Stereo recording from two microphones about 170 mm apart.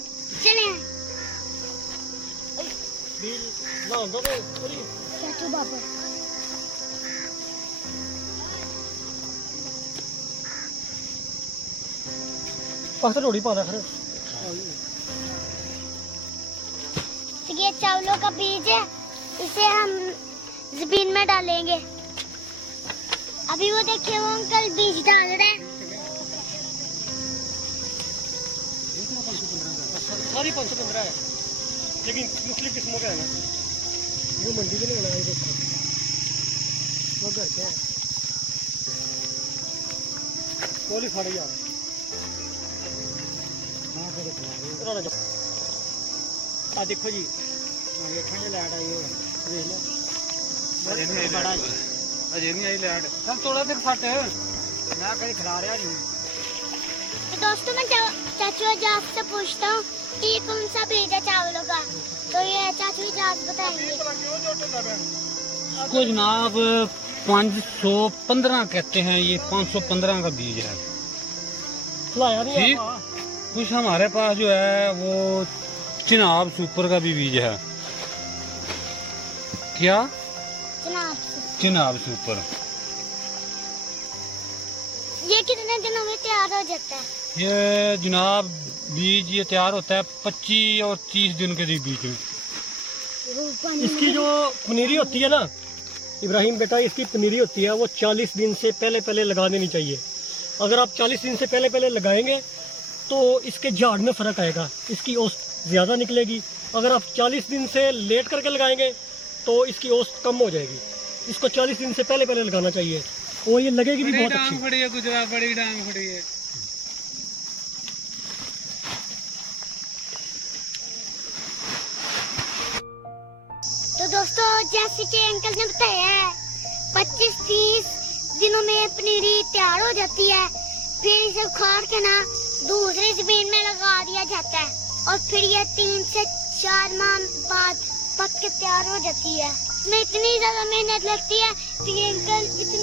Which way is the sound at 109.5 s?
5° left (ahead or behind).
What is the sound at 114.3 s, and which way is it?
Speech, 65° left (ahead or behind).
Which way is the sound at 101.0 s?
60° left (ahead or behind).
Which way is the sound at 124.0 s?
10° left (ahead or behind).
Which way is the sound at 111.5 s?
45° left (ahead or behind).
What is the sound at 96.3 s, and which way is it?
Cricket, 20° left (ahead or behind).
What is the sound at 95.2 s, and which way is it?
Cricket, 5° left (ahead or behind).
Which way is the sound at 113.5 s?
10° left (ahead or behind).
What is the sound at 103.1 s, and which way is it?
Cricket, 10° left (ahead or behind).